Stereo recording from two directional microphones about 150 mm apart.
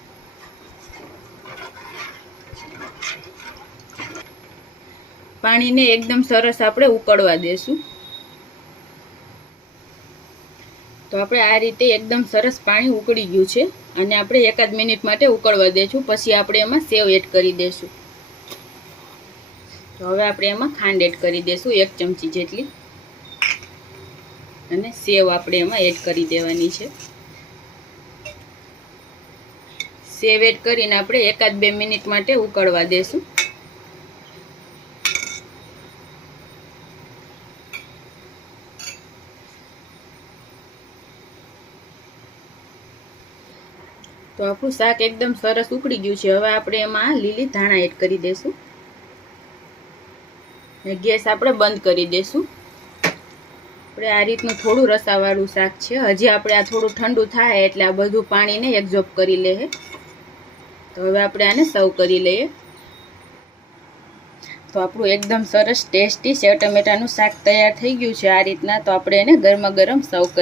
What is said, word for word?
પાણીને એકદમ સરસ આપણે ઉકળવા દેશું. તો આપણે આ રીતે એકદમ સરસ પાણી ઉકળી ગયું છે અને આપણે એકાદ મિનિટ માટે ઉકળવા દેશું. પછી આપણે એમાં સેવ એડ કરી દેશું. તો હવે આપણે એમાં ખાંડ એડ કરી દેશું એક ચમચી જેટલી અને સેવ આપણે એમાં એડ કરી દેવાની છે. સેવ એડ કરીને આપણે એકાદ બે મિનિટ માટે ઉકળવા દેશું. તો આપણું શાક એકદમ સરસ ઉકળી ગયું છે. હવે આપણે એમાં લીલી ધાણા એડ કરી દેશું. ગેસ આપણે બંધ કરી દેશું. આપણે આ રીતનું થોડું રસાવાળું શાક છે. હજી આપણે આ થોડું ઠંડુ થાય એટલે આ બધું પાણીને એબ્ઝોર્બ કરી લે. તો હવે આપણે આને સર્વ કરી લઈએ. તો આપણું એકદમ સરસ ટેસ્ટી સેવ ટમેટાનું શાક તૈયાર થઈ ગયું છે આ રીતના. તો આપણે એને ગરમા ગરમ સર્વ કરી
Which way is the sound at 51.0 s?
70° left (ahead or behind).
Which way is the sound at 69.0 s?
40° left (ahead or behind).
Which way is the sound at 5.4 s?
65° left (ahead or behind).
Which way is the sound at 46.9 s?
60° left (ahead or behind).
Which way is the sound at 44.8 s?
60° left (ahead or behind).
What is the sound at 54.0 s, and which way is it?
Speech, 60° left (ahead or behind).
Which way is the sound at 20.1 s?
65° left (ahead or behind).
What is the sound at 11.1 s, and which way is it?
A woman's voice, 60° left (ahead or behind).